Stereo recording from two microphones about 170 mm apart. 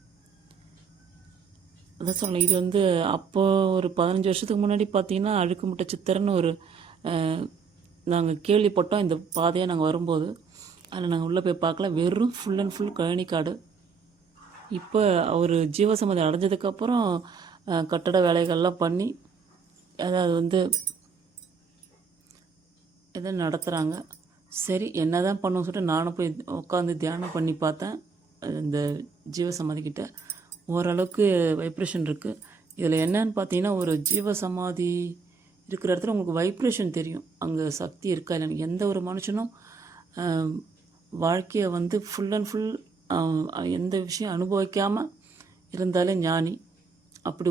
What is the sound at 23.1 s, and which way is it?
Speech, 20° right (ahead or behind).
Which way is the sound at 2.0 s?
30° right (ahead or behind).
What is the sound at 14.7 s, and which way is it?
Speech, 35° right (ahead or behind).